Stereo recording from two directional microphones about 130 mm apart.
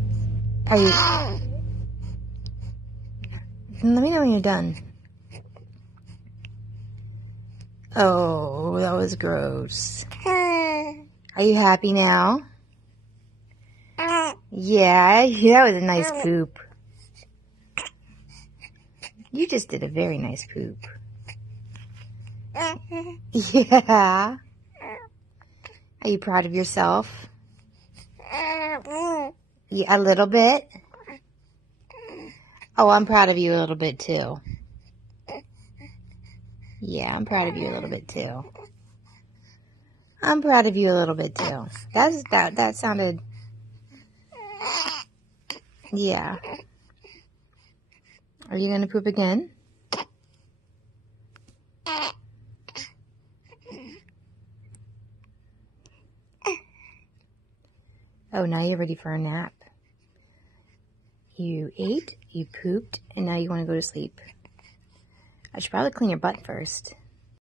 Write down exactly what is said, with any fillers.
Are you... Let me know when you're done. Oh, that was gross. Are you happy now? Yeah, that was a nice poop. You just did a very nice poop. Yeah. Are you proud of yourself? Yeah, a little bit. Oh, I'm proud of you a little bit too. Yeah, I'm proud of you a little bit too. I'm proud of you a little bit too. That's that that sounded. Yeah. Are you gonna poop again? Oh, now you're ready for a nap. You ate, you pooped, and now you want to go to sleep. I should probably clean your butt first.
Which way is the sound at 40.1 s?
20° right (ahead or behind).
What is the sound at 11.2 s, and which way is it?
Speech, 20° right (ahead or behind).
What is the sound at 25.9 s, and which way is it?
A woman's voice, 25° right (ahead or behind).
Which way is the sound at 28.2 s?
25° left (ahead or behind).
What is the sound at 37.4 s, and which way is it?
Speech, 25° left (ahead or behind).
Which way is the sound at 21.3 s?
20° left (ahead or behind).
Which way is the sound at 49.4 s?
35° left (ahead or behind).